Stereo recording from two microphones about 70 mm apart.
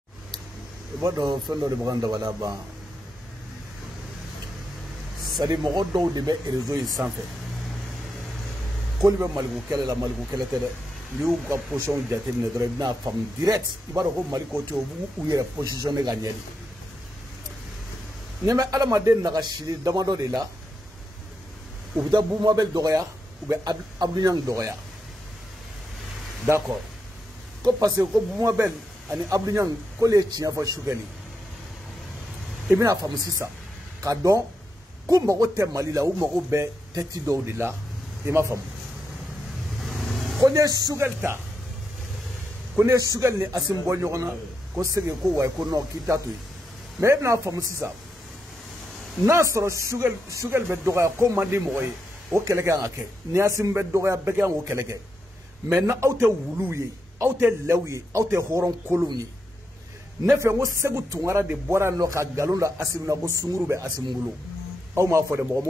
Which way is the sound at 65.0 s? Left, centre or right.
Right.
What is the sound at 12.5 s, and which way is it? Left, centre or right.
A man's voice, right.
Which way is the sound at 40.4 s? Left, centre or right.
Right.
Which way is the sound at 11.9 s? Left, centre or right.
Right.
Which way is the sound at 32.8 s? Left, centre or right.
Right.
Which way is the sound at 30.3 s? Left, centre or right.
Right.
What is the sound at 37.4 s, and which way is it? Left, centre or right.
Speech, right.